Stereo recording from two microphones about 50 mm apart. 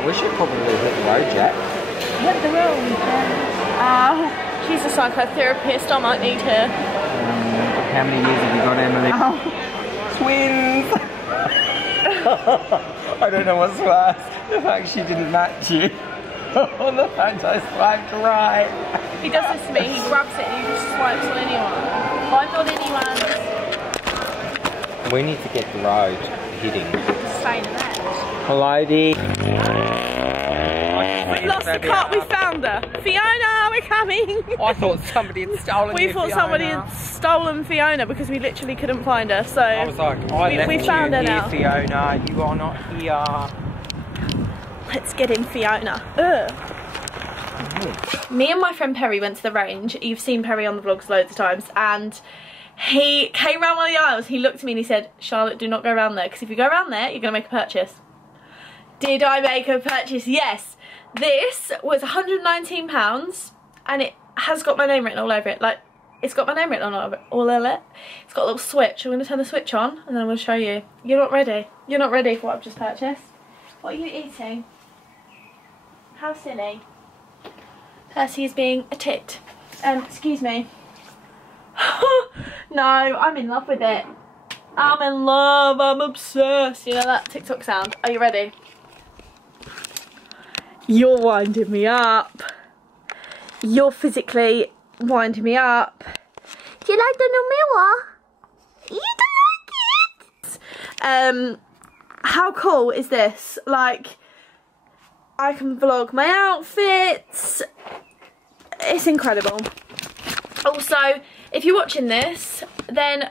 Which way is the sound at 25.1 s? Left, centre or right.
Left.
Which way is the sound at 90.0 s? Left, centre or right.
Right.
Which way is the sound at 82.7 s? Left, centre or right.
Right.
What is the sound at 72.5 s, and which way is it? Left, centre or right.
Speech, centre.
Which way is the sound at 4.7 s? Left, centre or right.
Right.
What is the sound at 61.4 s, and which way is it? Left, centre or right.
A woman's voice, centre.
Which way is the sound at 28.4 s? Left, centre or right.
Left.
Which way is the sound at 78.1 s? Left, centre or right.
Centre.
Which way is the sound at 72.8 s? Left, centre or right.
Right.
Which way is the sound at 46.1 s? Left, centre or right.
Right.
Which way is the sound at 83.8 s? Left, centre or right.
Right.